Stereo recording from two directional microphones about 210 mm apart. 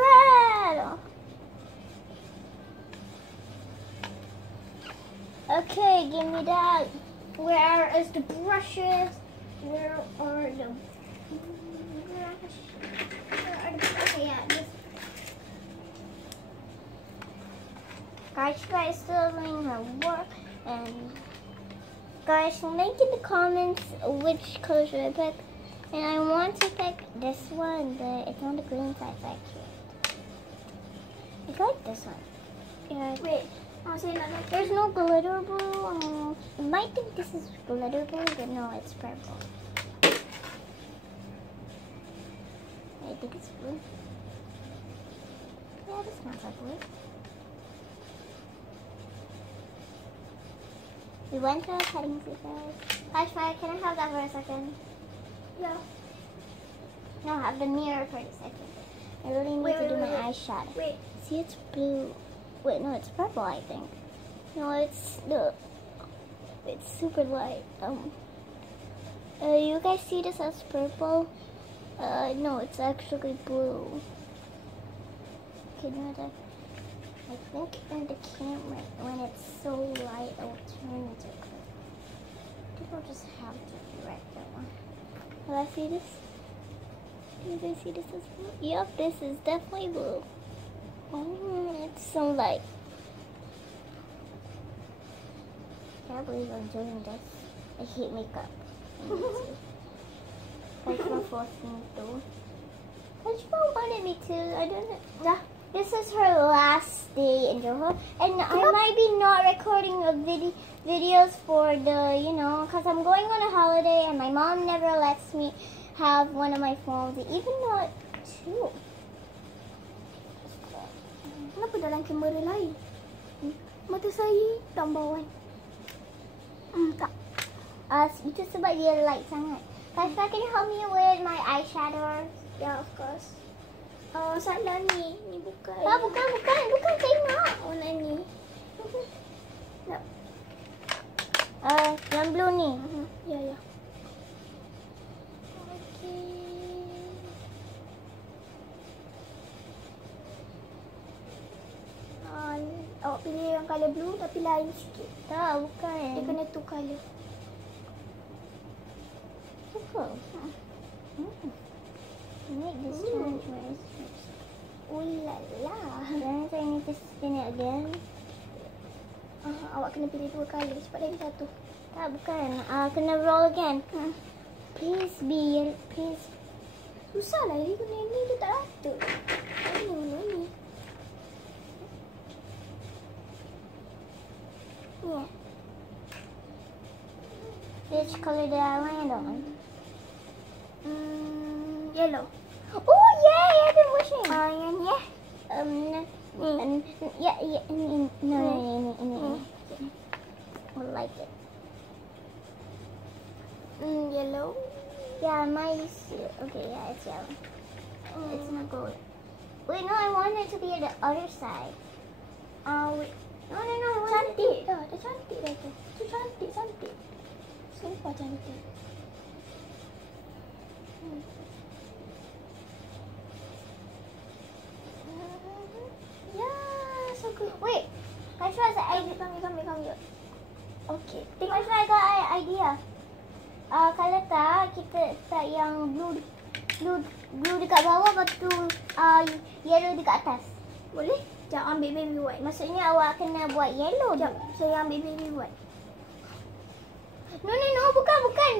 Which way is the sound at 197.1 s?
5° right (ahead or behind).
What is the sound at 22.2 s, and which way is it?
A child's voice, 5° right (ahead or behind).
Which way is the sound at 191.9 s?
10° left (ahead or behind).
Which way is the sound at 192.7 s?
10° right (ahead or behind).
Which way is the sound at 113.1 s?
10° right (ahead or behind).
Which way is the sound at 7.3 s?
25° left (ahead or behind).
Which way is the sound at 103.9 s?
10° right (ahead or behind).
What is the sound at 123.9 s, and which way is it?
Speech, 15° left (ahead or behind).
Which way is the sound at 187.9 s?
5° right (ahead or behind).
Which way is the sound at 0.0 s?
5° right (ahead or behind).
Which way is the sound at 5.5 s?
10° left (ahead or behind).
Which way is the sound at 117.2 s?
10° right (ahead or behind).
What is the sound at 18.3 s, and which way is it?
A child's voice, centre (ahead or behind).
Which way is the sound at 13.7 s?
45° left (ahead or behind).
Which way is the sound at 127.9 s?
10° right (ahead or behind).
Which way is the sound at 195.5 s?
5° right (ahead or behind).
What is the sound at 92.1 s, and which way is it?
A child's voice, centre (ahead or behind).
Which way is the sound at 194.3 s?
10° left (ahead or behind).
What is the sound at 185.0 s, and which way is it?
Speech, 10° left (ahead or behind).